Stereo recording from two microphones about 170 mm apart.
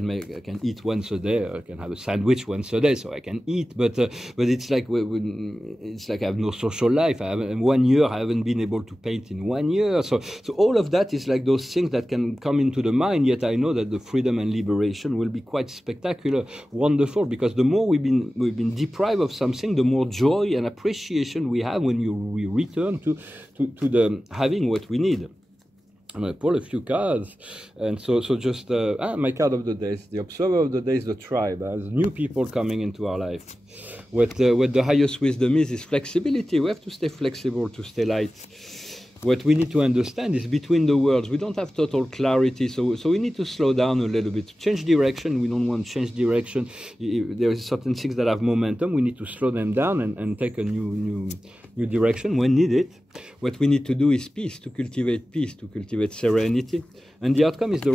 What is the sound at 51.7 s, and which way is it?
Speech, 5° right (ahead or behind).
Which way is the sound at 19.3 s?
Centre (ahead or behind).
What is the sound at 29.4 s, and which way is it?
Speech, 20° right (ahead or behind).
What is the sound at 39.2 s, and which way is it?
Speech, centre (ahead or behind).